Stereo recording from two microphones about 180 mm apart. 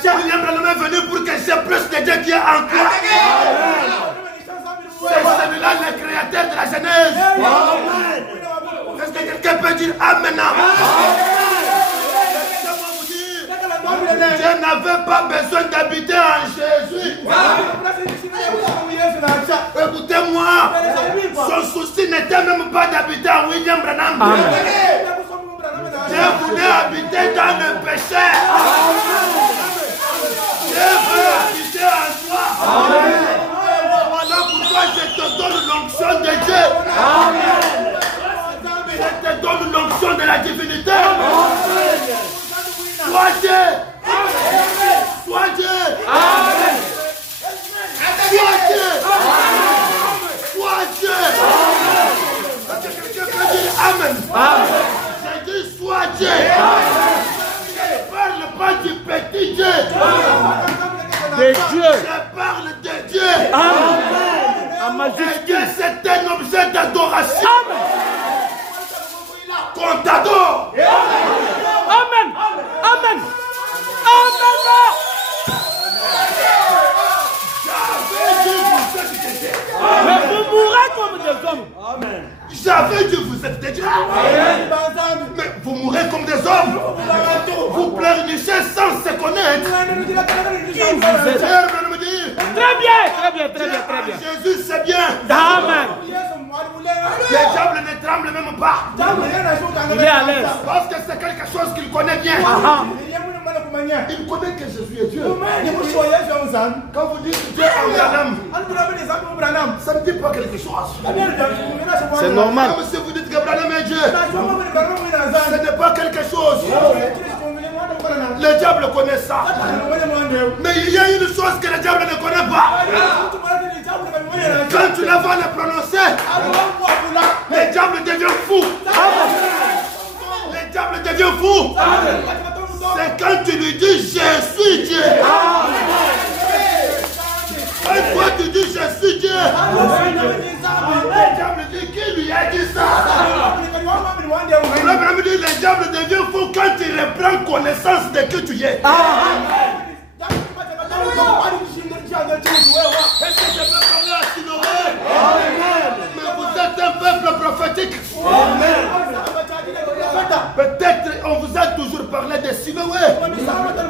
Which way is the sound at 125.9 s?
Centre (ahead or behind).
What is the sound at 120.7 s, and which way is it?
Speech, centre (ahead or behind).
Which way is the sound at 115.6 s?
Centre (ahead or behind).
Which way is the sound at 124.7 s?
Centre (ahead or behind).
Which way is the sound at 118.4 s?
Centre (ahead or behind).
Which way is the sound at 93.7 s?
Centre (ahead or behind).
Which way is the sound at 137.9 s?
Centre (ahead or behind).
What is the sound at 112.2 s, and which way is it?
A man's voice, centre (ahead or behind).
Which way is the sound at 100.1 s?
10° right (ahead or behind).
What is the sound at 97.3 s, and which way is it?
A man's voice, 5° right (ahead or behind).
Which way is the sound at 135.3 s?
15° right (ahead or behind).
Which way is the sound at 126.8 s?
30° left (ahead or behind).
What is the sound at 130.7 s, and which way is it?
Music, centre (ahead or behind).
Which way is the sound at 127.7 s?
5° right (ahead or behind).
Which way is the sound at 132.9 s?
Centre (ahead or behind).